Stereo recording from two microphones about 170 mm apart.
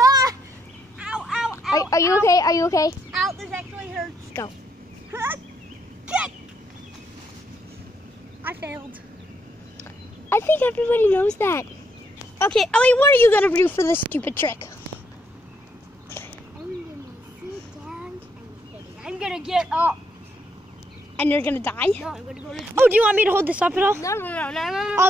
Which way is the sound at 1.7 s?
20° left (ahead or behind).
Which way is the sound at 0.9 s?
5° right (ahead or behind).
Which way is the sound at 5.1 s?
15° right (ahead or behind).